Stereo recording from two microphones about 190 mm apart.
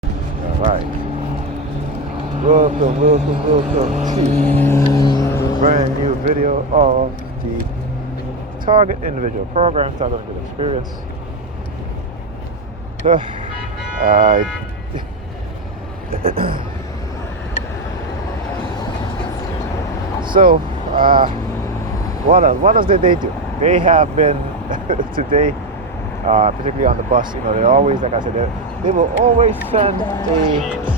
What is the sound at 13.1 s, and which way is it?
Speech, 25° right (ahead or behind).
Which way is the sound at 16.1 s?
50° right (ahead or behind).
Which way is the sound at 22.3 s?
45° right (ahead or behind).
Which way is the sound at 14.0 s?
45° right (ahead or behind).